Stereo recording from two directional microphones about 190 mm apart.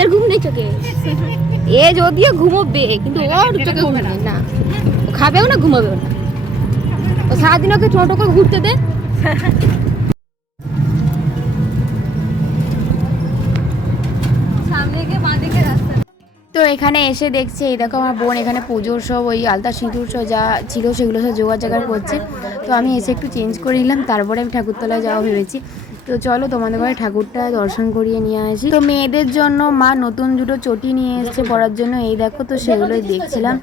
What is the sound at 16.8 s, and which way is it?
A woman's voice, 25° left (ahead or behind).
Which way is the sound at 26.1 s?
15° left (ahead or behind).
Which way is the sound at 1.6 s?
25° right (ahead or behind).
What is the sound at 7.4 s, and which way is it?
Speech, 15° right (ahead or behind).